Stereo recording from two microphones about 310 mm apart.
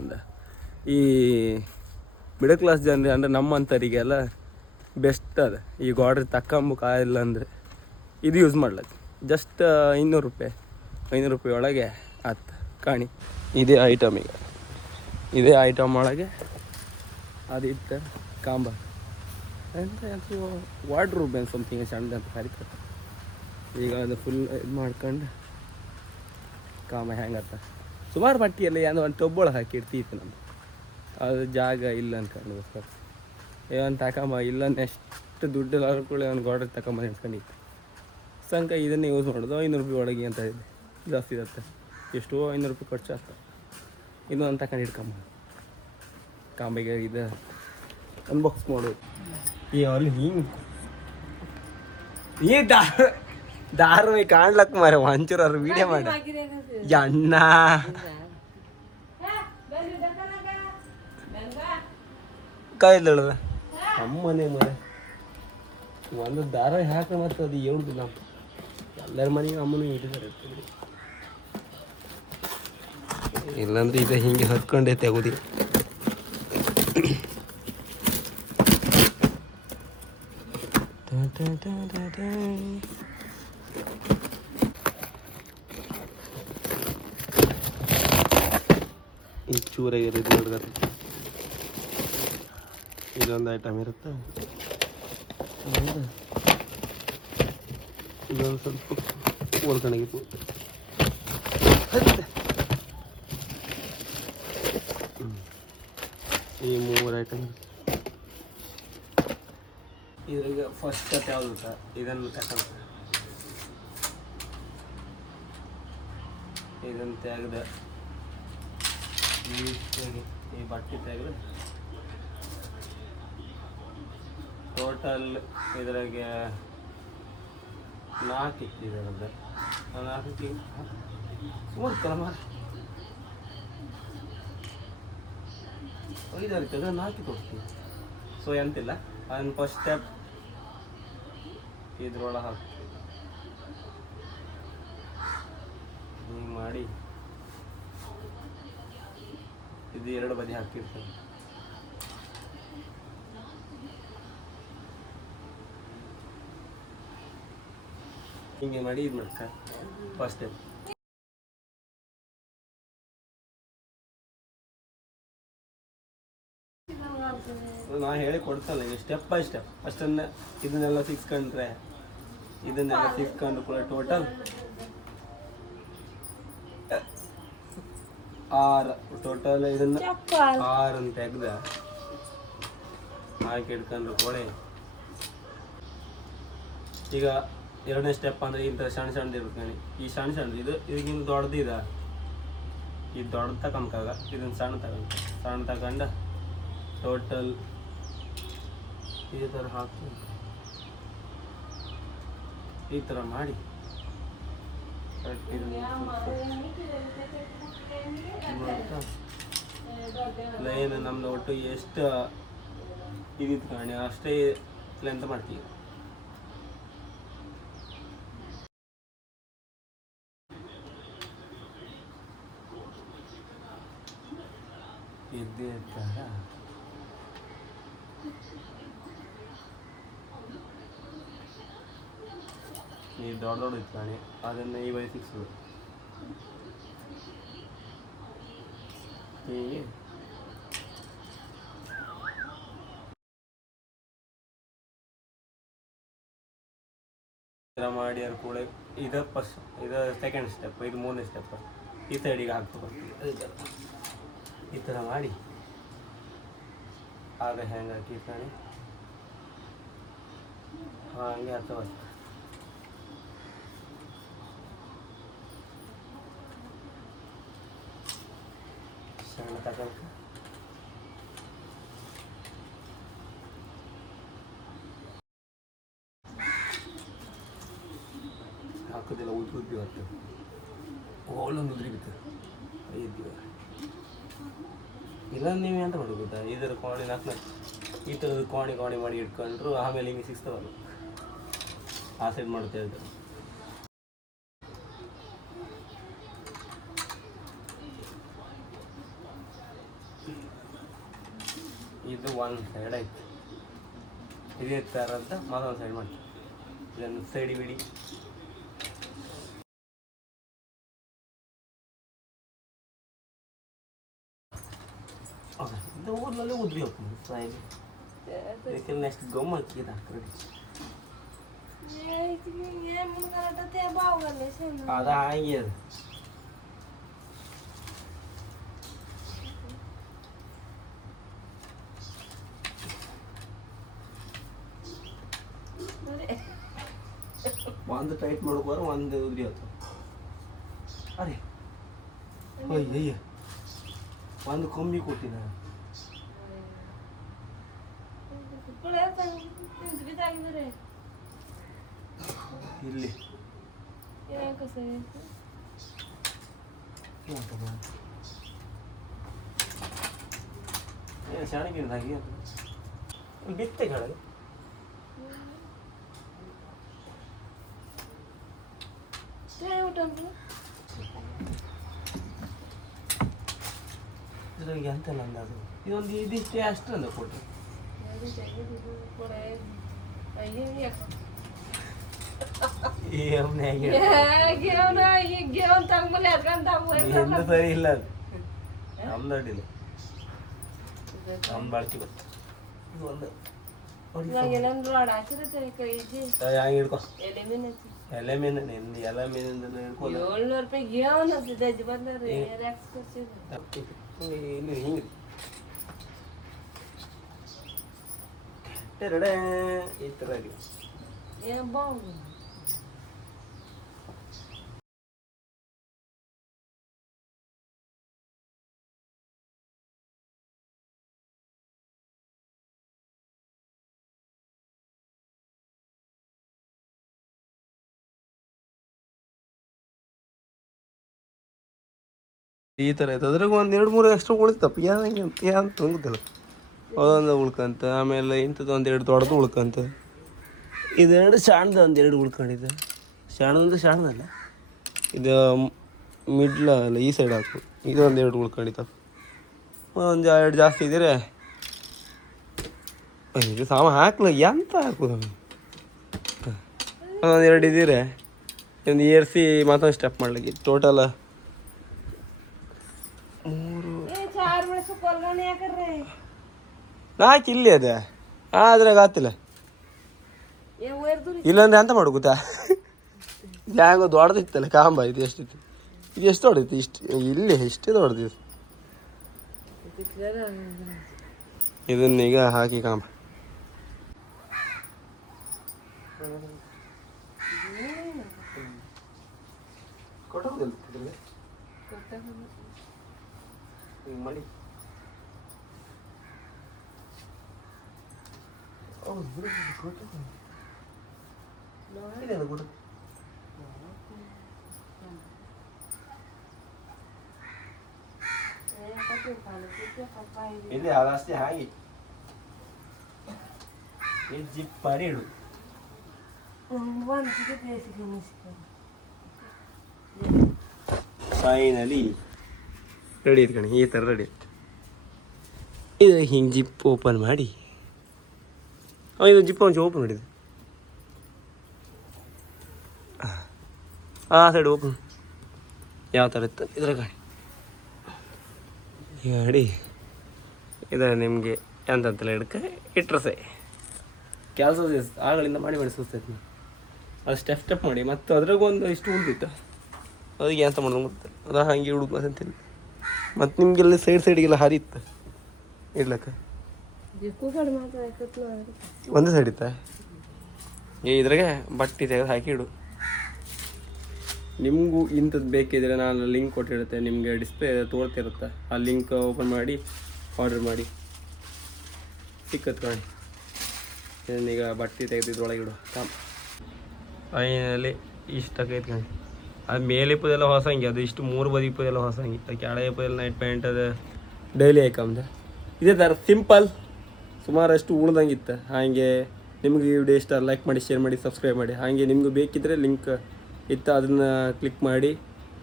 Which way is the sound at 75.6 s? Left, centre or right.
Centre.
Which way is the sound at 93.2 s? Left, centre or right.
Centre.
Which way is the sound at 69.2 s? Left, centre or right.
Centre.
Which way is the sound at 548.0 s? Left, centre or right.
Centre.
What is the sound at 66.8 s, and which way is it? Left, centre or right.
Speech, centre.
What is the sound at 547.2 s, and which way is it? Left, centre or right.
Speech, centre.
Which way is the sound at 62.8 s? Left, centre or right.
Centre.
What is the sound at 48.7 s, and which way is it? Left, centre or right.
Speech, centre.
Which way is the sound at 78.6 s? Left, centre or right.
Right.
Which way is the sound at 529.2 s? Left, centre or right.
Centre.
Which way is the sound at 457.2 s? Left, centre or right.
Centre.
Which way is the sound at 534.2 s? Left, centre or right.
Centre.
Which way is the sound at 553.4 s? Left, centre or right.
Centre.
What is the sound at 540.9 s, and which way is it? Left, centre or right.
Speech, centre.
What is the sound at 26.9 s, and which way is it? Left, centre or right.
Speech, centre.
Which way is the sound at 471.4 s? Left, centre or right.
Centre.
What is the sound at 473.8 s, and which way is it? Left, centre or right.
Speech, centre.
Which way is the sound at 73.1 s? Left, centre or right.
Centre.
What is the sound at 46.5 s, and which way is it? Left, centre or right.
Speech, centre.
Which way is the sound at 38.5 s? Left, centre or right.
Centre.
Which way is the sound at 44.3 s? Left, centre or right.
Centre.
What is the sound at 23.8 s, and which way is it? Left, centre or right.
Speech, centre.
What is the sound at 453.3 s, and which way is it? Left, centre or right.
Speech, centre.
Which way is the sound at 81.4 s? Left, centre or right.
Right.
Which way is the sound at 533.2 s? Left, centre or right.
Centre.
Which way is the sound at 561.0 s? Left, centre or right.
Centre.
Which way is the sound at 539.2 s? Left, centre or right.
Right.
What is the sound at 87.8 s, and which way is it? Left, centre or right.
Crumpling, centre.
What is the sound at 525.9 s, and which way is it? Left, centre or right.
Speech, centre.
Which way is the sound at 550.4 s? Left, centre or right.
Centre.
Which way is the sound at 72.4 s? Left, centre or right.
Centre.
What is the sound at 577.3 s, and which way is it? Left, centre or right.
A man's voice, centre.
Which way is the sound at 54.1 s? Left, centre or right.
Right.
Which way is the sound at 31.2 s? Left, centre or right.
Centre.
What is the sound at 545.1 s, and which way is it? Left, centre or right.
Speech, centre.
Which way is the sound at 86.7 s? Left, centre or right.
Centre.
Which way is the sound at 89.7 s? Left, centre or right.
Centre.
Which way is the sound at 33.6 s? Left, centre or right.
Centre.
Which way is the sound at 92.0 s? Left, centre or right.
Centre.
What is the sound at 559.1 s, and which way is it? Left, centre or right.
Speech, centre.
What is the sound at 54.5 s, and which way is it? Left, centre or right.
A man's voice, centre.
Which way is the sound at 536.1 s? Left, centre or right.
Centre.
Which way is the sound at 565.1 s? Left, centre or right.
Centre.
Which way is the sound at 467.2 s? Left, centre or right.
Centre.